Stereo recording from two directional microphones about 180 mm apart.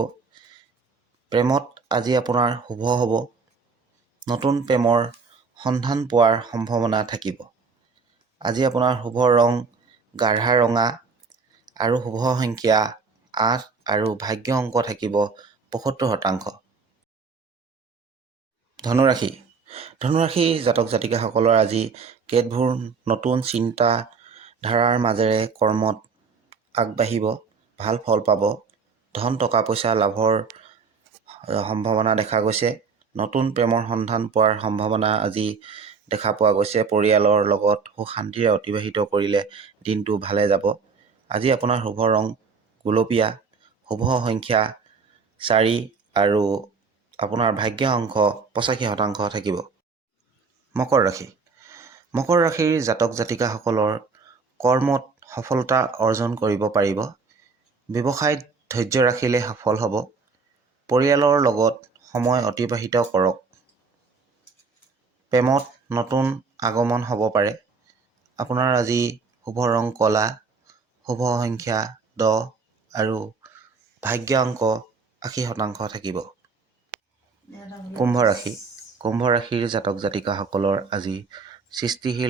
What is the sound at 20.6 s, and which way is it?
Speech, 30° right (ahead or behind).